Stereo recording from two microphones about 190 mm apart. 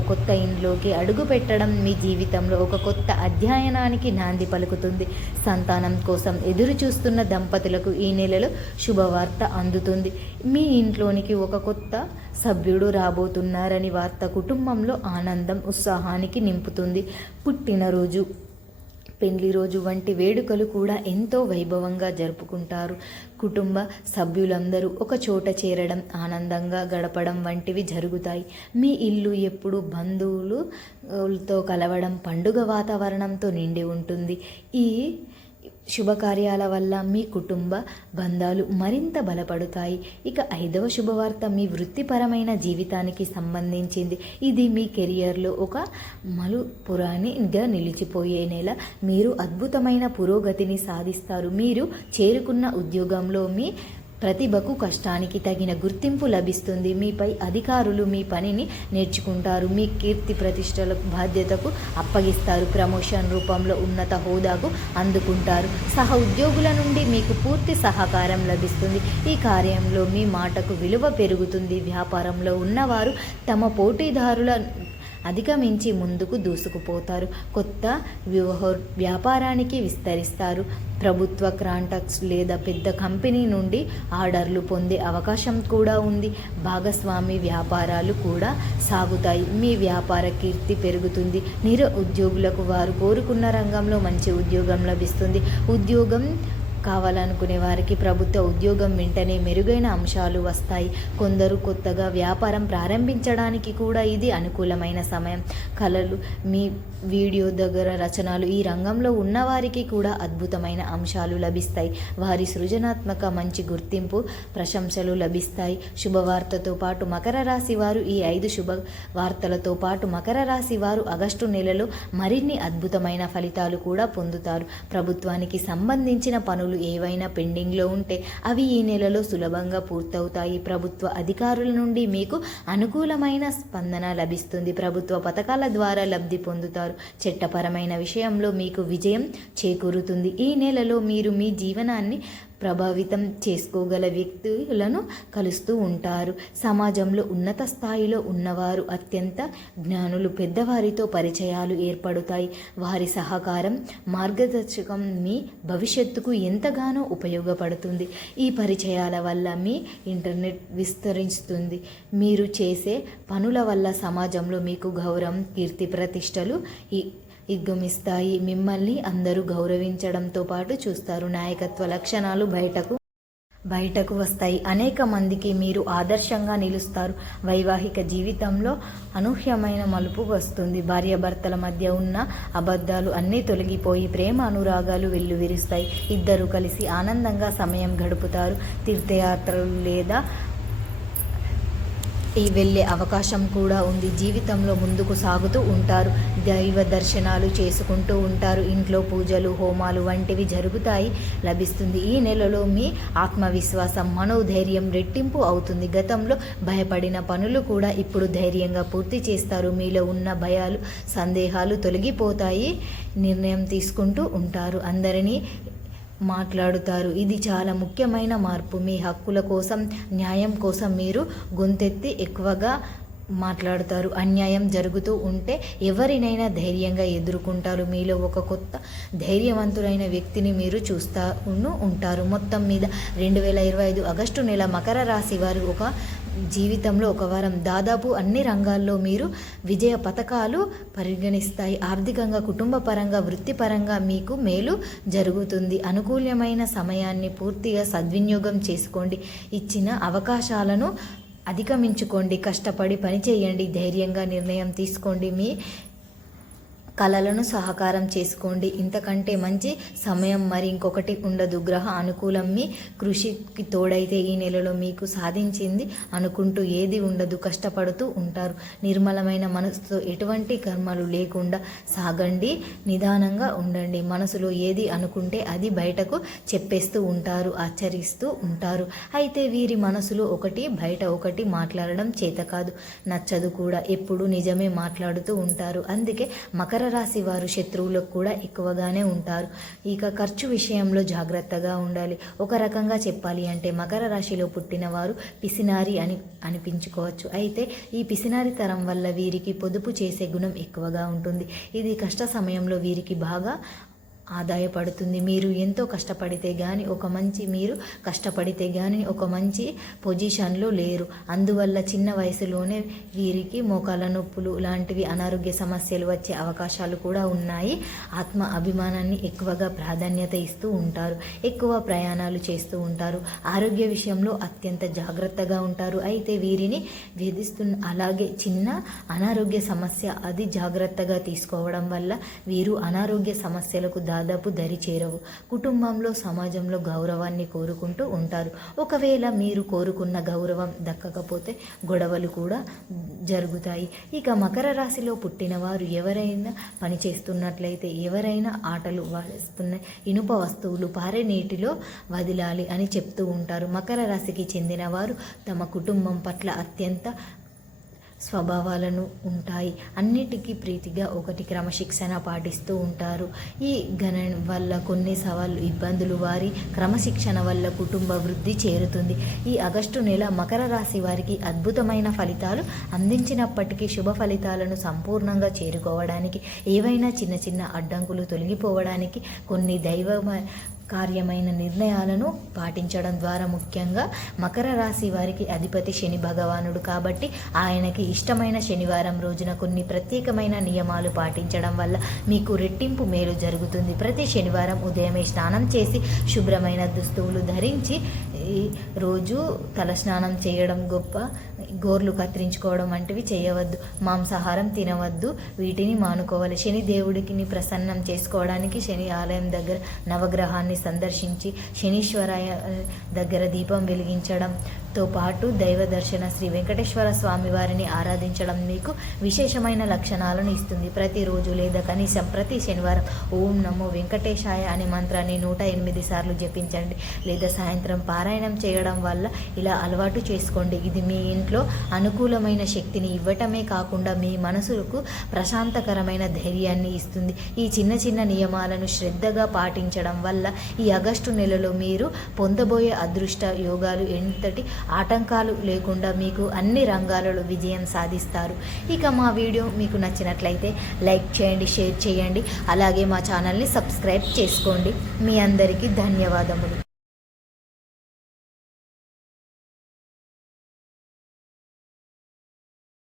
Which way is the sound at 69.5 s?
10° right (ahead or behind).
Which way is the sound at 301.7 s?
5° right (ahead or behind).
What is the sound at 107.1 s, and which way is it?
A woman's voice, 5° right (ahead or behind).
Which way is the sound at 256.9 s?
5° right (ahead or behind).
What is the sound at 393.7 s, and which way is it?
A woman's voice, 10° right (ahead or behind).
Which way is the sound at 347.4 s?
10° right (ahead or behind).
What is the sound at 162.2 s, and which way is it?
A woman's voice, 5° right (ahead or behind).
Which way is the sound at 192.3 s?
Centre (ahead or behind).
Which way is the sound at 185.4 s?
10° right (ahead or behind).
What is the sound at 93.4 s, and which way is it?
A woman's voice, 5° right (ahead or behind).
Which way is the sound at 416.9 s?
10° right (ahead or behind).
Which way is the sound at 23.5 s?
5° right (ahead or behind).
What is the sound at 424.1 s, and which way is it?
A woman's voice, 5° right (ahead or behind).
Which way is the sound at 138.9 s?
5° right (ahead or behind).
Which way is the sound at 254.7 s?
5° right (ahead or behind).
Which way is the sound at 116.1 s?
5° right (ahead or behind).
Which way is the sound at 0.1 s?
10° right (ahead or behind).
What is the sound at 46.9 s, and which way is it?
A woman's voice, 10° right (ahead or behind).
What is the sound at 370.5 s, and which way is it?
A woman's voice, 10° right (ahead or behind).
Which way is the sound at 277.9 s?
5° right (ahead or behind).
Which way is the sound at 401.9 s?
5° right (ahead or behind).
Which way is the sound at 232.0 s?
5° right (ahead or behind).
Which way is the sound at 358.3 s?
5° right (ahead or behind).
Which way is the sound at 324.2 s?
10° right (ahead or behind).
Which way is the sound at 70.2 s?
10° right (ahead or behind).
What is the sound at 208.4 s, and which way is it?
A woman's voice, 10° right (ahead or behind).